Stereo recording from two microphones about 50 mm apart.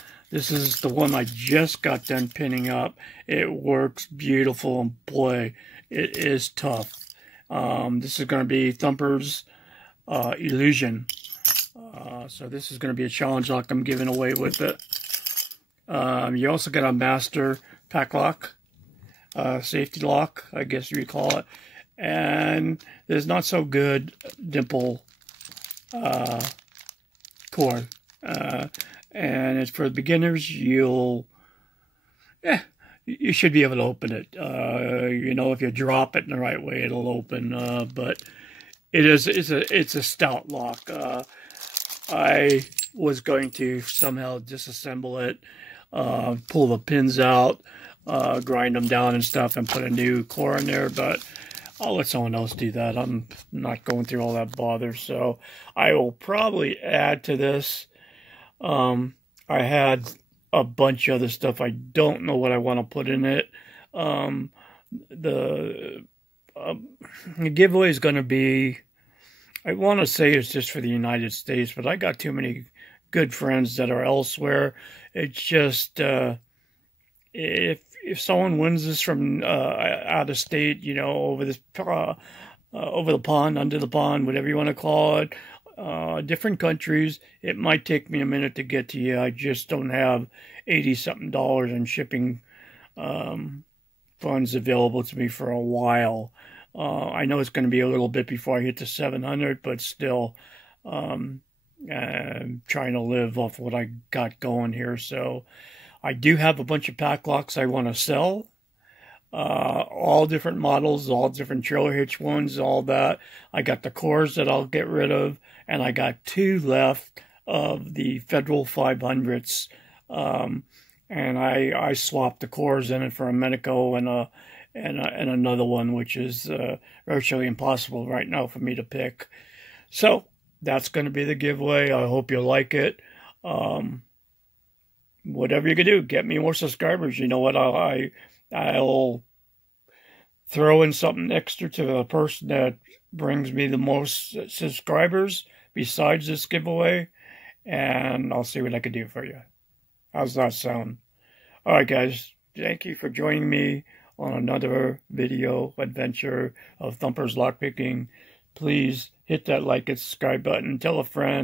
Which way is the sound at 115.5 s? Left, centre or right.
Centre.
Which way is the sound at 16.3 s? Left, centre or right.
Centre.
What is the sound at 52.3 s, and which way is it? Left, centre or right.
Speech, centre.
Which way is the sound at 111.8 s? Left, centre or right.
Centre.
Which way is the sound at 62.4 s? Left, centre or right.
Left.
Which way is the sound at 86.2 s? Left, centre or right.
Centre.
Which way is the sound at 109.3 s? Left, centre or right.
Centre.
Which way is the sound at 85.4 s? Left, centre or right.
Left.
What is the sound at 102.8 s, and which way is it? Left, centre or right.
Speech, centre.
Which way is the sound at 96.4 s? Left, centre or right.
Centre.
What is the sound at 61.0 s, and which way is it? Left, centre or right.
Speech, centre.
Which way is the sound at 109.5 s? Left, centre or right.
Centre.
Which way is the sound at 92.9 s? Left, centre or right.
Centre.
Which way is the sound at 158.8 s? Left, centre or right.
Right.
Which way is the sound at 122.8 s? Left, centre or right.
Centre.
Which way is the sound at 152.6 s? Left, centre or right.
Left.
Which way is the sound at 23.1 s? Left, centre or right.
Centre.